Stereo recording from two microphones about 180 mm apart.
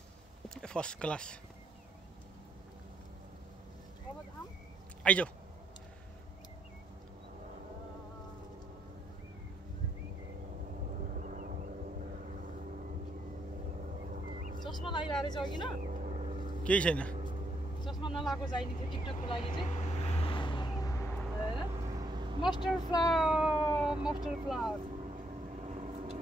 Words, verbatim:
first class आइजाऊ चस्मा लगाइरहेको रहेछ अघि न केही छैन चस्मा नलाएको चाहिने थियो टिकटकको लागि चाहिँ मस्टर्ड फ्लावर मस्टर्ड फ्लावर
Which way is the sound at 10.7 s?
45° right (ahead or behind).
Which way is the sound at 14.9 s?
25° left (ahead or behind).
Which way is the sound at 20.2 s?
30° left (ahead or behind).